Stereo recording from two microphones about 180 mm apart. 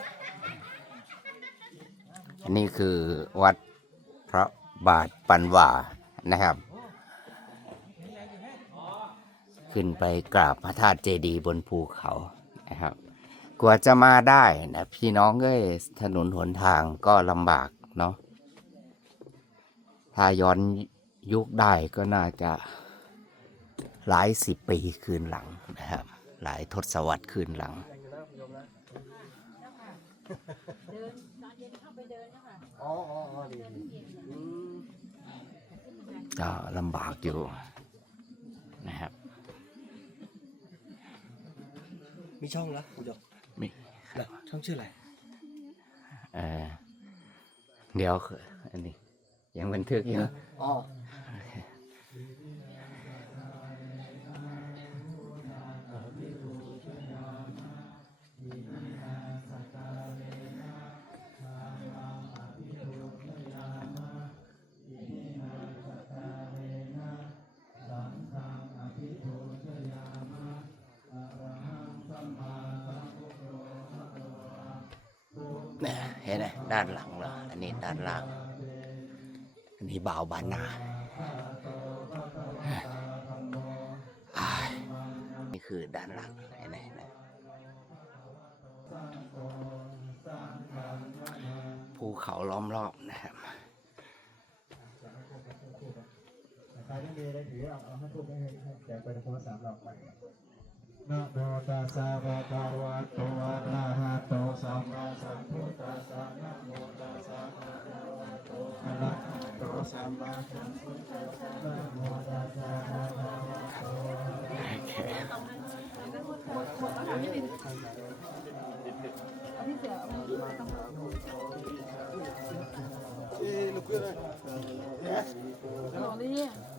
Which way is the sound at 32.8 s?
20° left (ahead or behind).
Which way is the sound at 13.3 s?
20° left (ahead or behind).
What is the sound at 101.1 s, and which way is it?
Mantra, 10° left (ahead or behind).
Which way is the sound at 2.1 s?
20° left (ahead or behind).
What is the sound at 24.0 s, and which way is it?
Speech, 15° left (ahead or behind).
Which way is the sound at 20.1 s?
25° left (ahead or behind).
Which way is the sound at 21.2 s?
25° left (ahead or behind).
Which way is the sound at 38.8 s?
Centre (ahead or behind).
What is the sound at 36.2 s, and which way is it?
Speech, 5° left (ahead or behind).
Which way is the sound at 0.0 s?
45° right (ahead or behind).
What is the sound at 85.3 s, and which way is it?
Speech, 5° left (ahead or behind).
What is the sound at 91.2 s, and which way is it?
Mantra, centre (ahead or behind).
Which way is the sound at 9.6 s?
30° left (ahead or behind).